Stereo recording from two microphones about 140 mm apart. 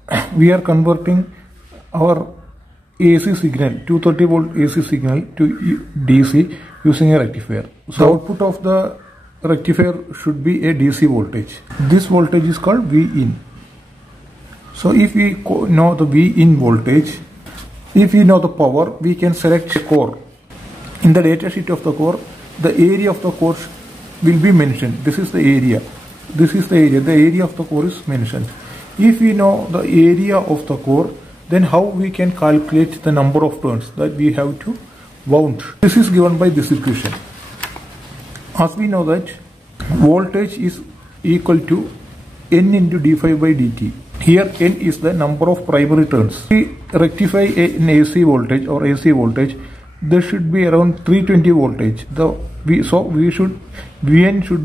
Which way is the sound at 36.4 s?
15° right (ahead or behind).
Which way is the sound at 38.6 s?
15° right (ahead or behind).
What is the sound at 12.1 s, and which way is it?
Speech, 30° right (ahead or behind).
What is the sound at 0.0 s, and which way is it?
Speech, 10° right (ahead or behind).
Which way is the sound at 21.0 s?
15° right (ahead or behind).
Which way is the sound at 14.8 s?
25° right (ahead or behind).